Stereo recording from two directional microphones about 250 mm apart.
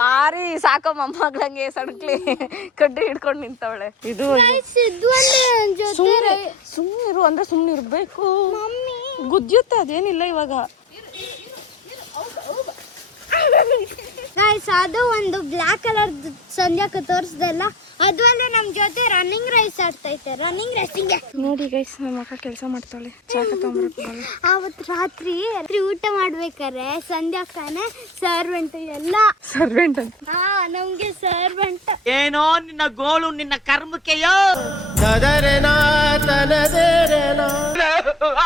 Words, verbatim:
ಆರಿ ಸಾಕೋ ಮೊಮ್ಮಗಳಂಗೆ ಸಣ್ಕ್ಲಿ ಕಡ್ಡಿ ಹಿಡ್ಕೊಂಡು ನಿಂತವಳೆ. ಇದು ಸುಮ್ಮನಿರು ಅಂದ್ರೆ ಸುಮ್ಮನೆ ಇರ್ಬೇಕು, ಗುದ್ಯುತ್ತೆ, ಅದೇನಿಲ್ಲ ಇವಾಗ. ಅದು ಒಂದು ಬ್ಲಾಕ್ ಕಲರ್ ಸಂಧ್ಯಾಕ ತೋರಿಸ್ದಲ್ಲ, ಅದು ಅಂದ್ರೆ ನಮ್ ಜೊತೆ ರನ್ನಿಂಗ್ ರೇಸ್ ಆಡ್ತೈತೆ. ರನ್ನಿಂಗ್ ರೇಸಿಂಗ್ ನೋಡಿ ಗೈಸ್, ನಮ್ಮ ಅಕ್ಕ ಕೆಲಸ ಮಾಡ್ತಾಳೆ. ಅವತ್ ರಾತ್ರಿ ರಾತ್ರಿ ಊಟ ಮಾಡ್ಬೇಕಾರೆ ಸಂಧ್ಯಾಕನೆ ಸರ್ವೆಂಟ್ ಎಲ್ಲ ಸರ್ವೆಂಟ್ ಅಂತ. ಹಾ ನಮ್ಗೆ ಸರ್ವೆಂಟ್. ಏನೋ ನಿನ್ನ ಗೋಳು, ನಿನ್ನ ಕರ್ಮಕ್ಕೆಯೋ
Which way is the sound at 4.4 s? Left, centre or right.
Right.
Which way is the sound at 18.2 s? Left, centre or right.
Left.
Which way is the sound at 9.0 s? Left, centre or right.
Left.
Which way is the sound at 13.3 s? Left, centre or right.
Left.